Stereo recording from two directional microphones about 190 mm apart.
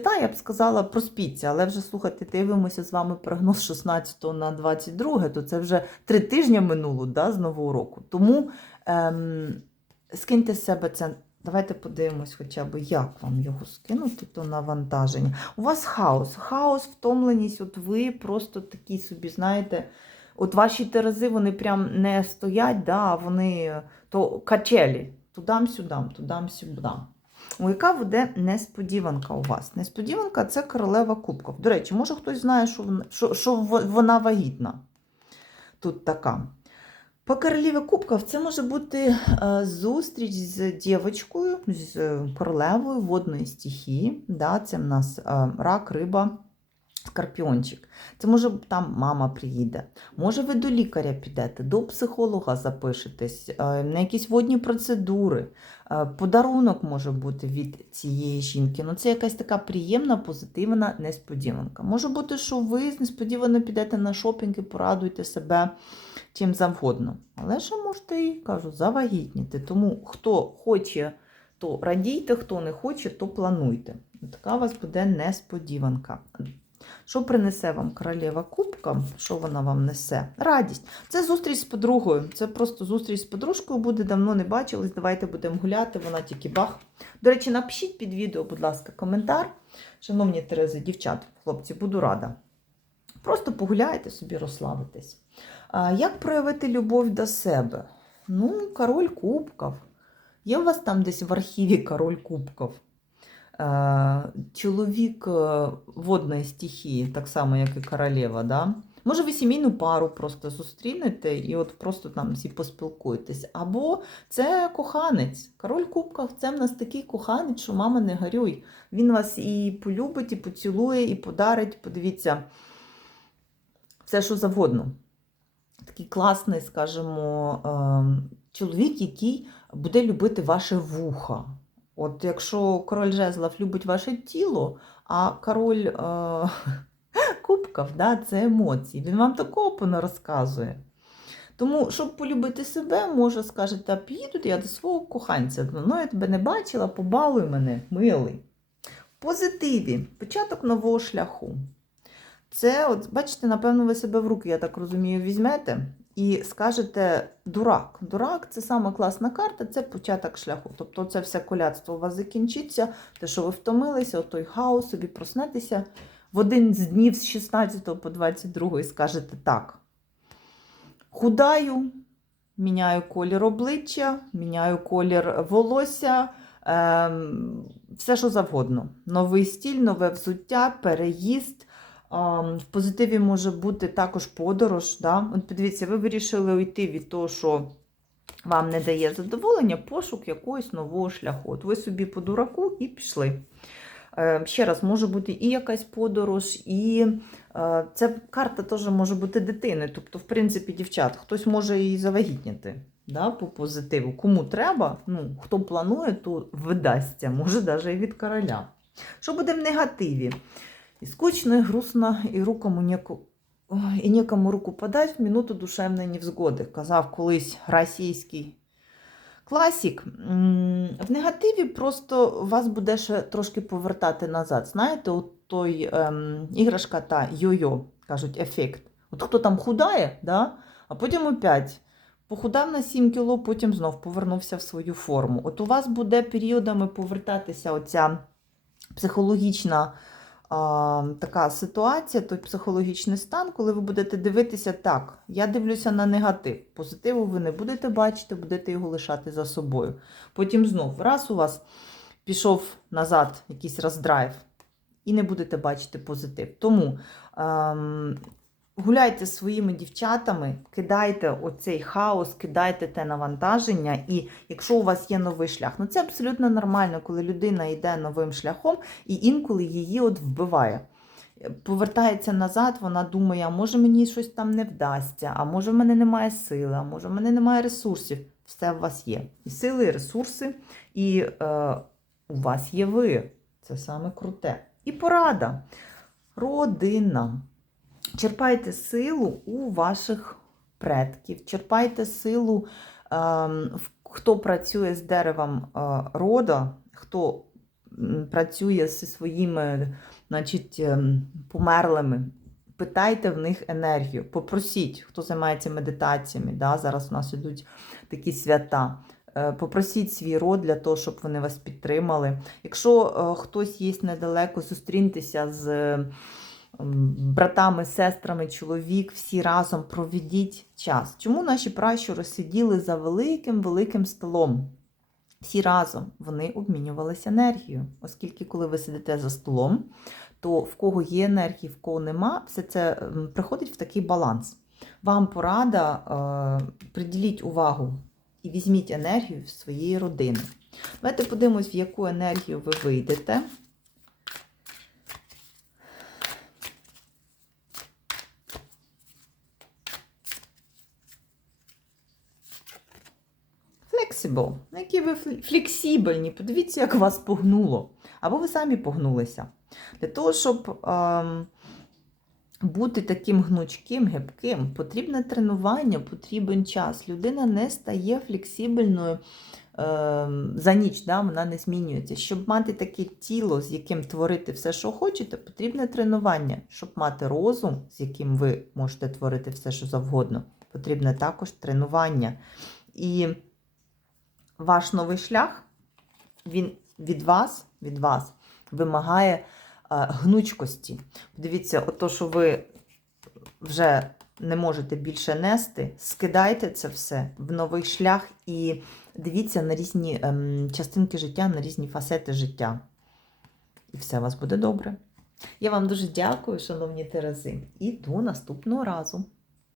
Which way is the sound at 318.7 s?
20° left (ahead or behind).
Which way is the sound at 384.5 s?
20° left (ahead or behind).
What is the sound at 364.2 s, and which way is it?
Speech, 15° left (ahead or behind).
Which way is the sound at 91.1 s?
15° left (ahead or behind).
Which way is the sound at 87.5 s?
5° left (ahead or behind).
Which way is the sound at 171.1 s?
15° left (ahead or behind).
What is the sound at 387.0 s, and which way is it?
Speech, 20° left (ahead or behind).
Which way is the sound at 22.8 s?
10° left (ahead or behind).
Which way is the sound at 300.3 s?
25° left (ahead or behind).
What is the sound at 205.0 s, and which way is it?
Speech, 15° left (ahead or behind).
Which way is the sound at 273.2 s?
20° left (ahead or behind).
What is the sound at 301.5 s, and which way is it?
Speech, 15° left (ahead or behind).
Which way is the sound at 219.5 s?
20° left (ahead or behind).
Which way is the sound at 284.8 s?
10° left (ahead or behind).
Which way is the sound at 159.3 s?
20° left (ahead or behind).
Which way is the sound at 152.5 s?
20° left (ahead or behind).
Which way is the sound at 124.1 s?
15° left (ahead or behind).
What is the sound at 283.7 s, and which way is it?
Speech, 25° left (ahead or behind).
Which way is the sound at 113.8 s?
25° left (ahead or behind).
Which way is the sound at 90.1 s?
30° left (ahead or behind).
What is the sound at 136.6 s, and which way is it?
Speech, 20° left (ahead or behind).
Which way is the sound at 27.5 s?
10° left (ahead or behind).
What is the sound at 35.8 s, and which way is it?
Speech, 20° left (ahead or behind).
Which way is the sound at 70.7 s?
10° left (ahead or behind).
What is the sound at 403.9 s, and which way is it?
Speech, 20° left (ahead or behind).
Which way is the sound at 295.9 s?
20° left (ahead or behind).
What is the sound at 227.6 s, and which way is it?
Speech, 20° left (ahead or behind).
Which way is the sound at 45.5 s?
20° left (ahead or behind).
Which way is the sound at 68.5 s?
15° left (ahead or behind).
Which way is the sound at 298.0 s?
20° left (ahead or behind).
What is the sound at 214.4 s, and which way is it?
Speech, 10° left (ahead or behind).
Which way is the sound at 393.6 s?
20° left (ahead or behind).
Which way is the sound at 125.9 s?
20° left (ahead or behind).